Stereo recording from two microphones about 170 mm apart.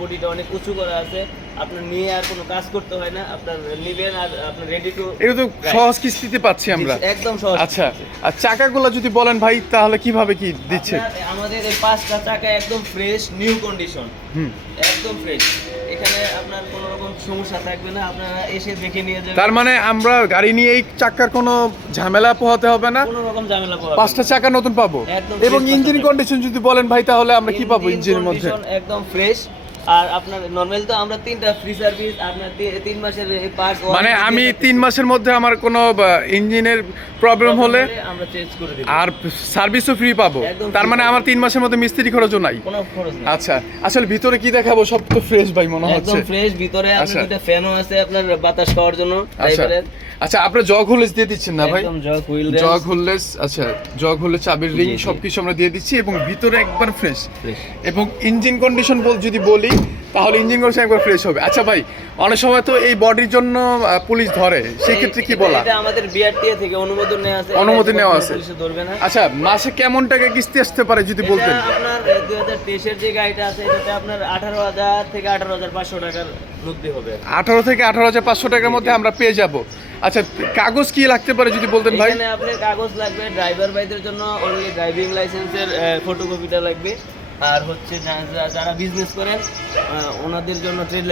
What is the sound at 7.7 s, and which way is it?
Speech, 10° right (ahead or behind).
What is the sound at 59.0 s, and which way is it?
Speech, 65° right (ahead or behind).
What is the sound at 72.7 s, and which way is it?
A man's voice, 15° left (ahead or behind).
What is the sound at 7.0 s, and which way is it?
Speech, 15° left (ahead or behind).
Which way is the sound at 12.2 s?
20° right (ahead or behind).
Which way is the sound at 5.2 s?
15° right (ahead or behind).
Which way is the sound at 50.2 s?
20° right (ahead or behind).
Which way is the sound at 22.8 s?
10° left (ahead or behind).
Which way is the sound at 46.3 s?
40° left (ahead or behind).